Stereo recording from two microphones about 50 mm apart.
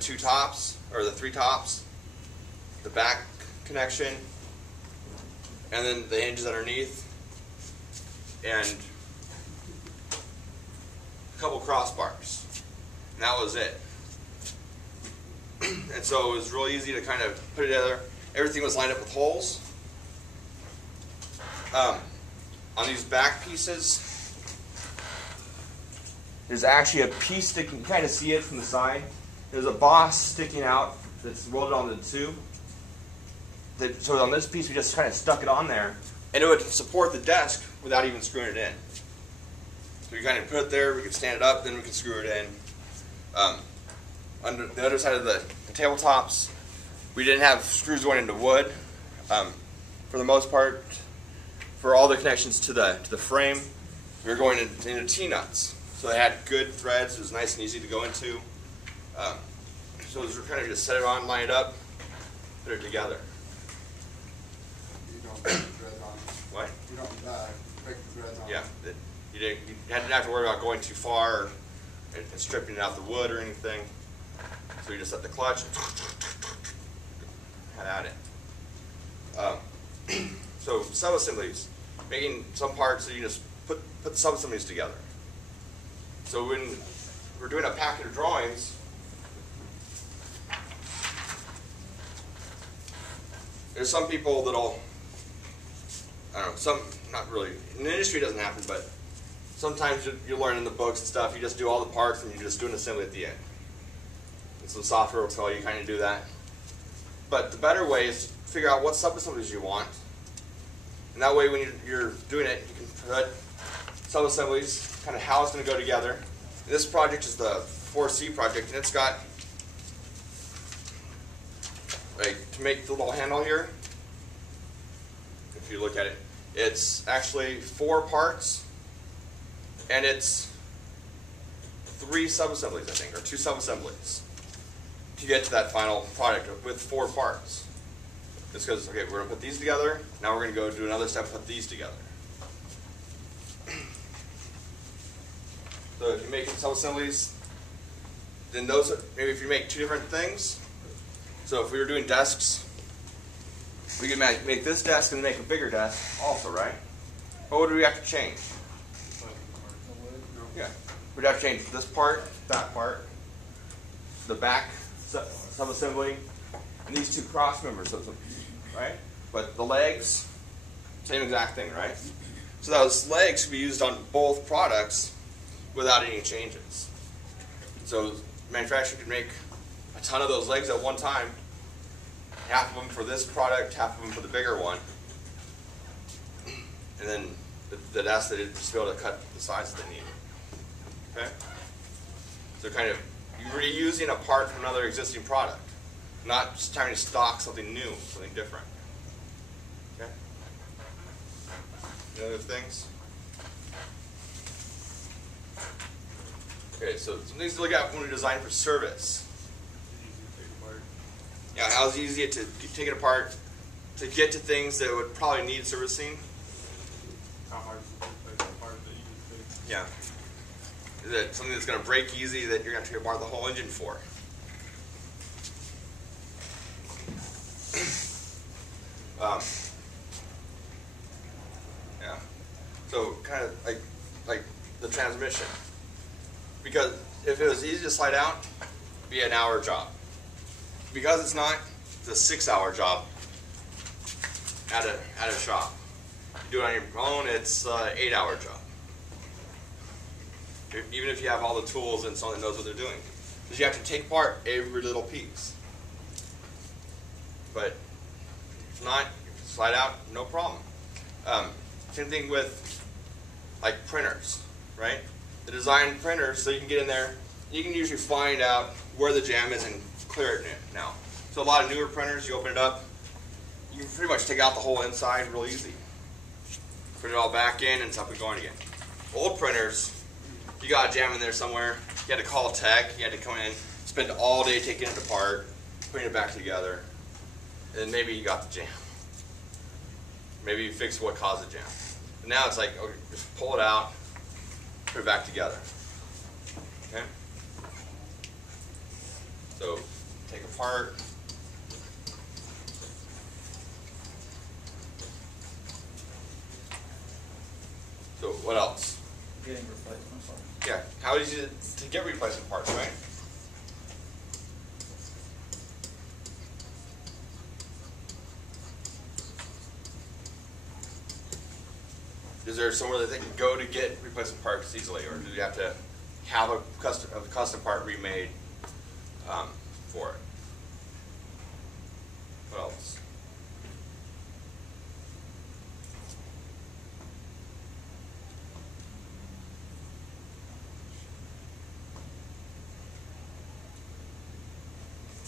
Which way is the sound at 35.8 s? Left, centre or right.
Left.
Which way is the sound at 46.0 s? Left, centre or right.
Centre.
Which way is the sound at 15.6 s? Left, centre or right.
Centre.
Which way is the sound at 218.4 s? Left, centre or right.
Left.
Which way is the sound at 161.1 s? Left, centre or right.
Left.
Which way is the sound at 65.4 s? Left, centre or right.
Centre.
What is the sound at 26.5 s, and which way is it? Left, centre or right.
Speech, left.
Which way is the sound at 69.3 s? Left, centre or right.
Centre.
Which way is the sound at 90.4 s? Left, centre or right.
Centre.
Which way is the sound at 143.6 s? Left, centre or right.
Centre.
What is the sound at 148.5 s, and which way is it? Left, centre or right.
Speech, centre.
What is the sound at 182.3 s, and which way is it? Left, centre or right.
Speech, centre.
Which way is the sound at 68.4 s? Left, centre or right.
Centre.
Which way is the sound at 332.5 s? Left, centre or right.
Centre.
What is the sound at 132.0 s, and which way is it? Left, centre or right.
Speech, centre.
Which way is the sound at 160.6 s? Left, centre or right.
Left.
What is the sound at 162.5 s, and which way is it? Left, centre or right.
A man's voice, left.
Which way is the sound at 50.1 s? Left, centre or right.
Right.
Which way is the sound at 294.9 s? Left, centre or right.
Centre.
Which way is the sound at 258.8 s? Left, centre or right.
Centre.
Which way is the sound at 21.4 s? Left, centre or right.
Centre.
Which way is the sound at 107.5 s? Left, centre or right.
Centre.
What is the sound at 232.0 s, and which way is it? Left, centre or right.
Vehicle, centre.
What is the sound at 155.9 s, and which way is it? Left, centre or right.
Speech, left.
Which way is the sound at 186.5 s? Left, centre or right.
Centre.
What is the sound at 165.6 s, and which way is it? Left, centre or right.
Speech, left.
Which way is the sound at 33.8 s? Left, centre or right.
Left.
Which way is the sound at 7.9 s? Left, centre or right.
Centre.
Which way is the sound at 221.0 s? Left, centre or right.
Centre.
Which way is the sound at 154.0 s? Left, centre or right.
Left.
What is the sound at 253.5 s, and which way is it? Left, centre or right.
Speech, centre.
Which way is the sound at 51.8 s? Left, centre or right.
Right.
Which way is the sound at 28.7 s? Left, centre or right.
Left.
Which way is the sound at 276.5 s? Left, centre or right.
Centre.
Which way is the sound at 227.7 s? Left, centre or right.
Centre.